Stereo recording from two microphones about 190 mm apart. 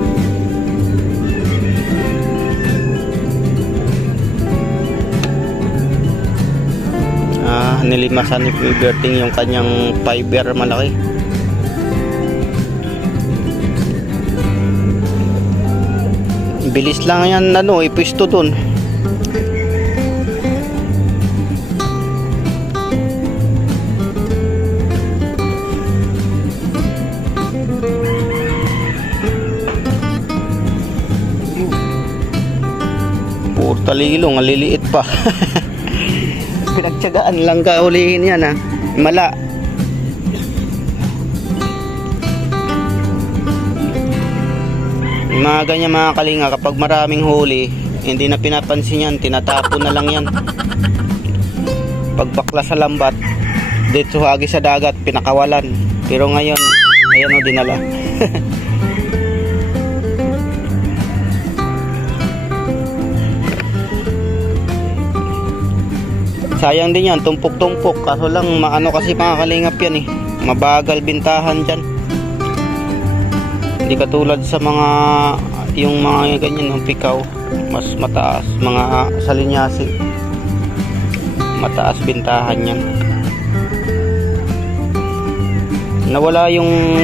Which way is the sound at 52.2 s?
10° right (ahead or behind).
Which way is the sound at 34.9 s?
10° right (ahead or behind).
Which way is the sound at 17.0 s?
5° right (ahead or behind).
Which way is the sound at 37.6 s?
Centre (ahead or behind).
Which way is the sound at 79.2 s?
15° left (ahead or behind).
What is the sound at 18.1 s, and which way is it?
Speech, 10° right (ahead or behind).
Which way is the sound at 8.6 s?
20° right (ahead or behind).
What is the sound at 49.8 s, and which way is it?
Speech, 15° right (ahead or behind).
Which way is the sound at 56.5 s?
Centre (ahead or behind).